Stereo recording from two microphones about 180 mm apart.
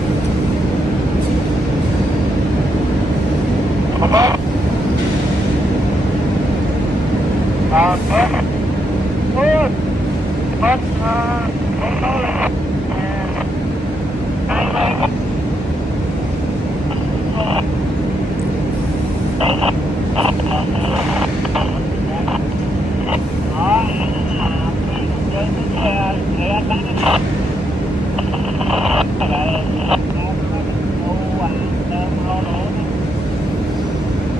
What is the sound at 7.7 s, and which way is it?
Vehicle, 5° right (ahead or behind).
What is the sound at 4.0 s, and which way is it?
Boat, 20° right (ahead or behind).